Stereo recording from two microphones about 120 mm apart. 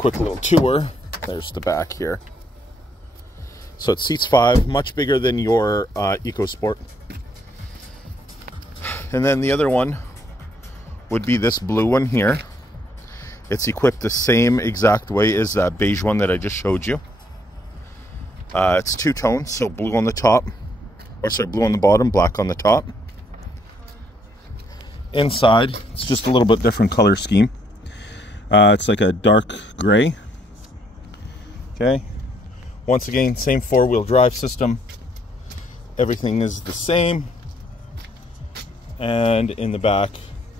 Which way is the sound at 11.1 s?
20° left (ahead or behind).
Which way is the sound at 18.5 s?
20° left (ahead or behind).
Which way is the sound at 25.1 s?
45° left (ahead or behind).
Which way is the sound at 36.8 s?
50° left (ahead or behind).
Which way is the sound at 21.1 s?
30° left (ahead or behind).